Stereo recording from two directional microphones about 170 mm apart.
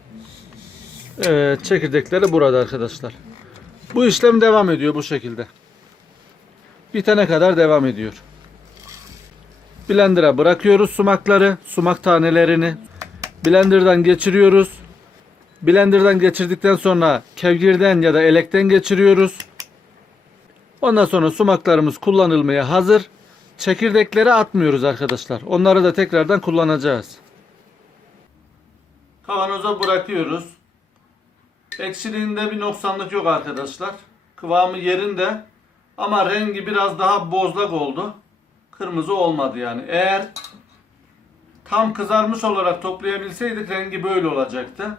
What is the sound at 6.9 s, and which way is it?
A man's voice, centre (ahead or behind).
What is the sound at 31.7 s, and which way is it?
A man's voice, 5° right (ahead or behind).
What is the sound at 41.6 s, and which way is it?
Speech, 5° right (ahead or behind).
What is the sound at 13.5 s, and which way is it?
A man's voice, 5° right (ahead or behind).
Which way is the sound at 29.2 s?
5° right (ahead or behind).